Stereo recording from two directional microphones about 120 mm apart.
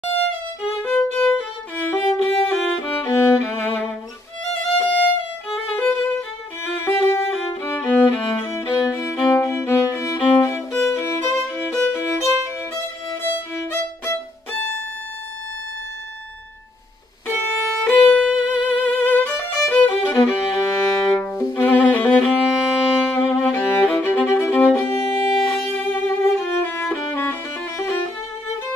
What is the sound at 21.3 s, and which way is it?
Violin, 15° left (ahead or behind).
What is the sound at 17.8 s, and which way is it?
Violin, 10° left (ahead or behind).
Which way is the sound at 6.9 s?
20° left (ahead or behind).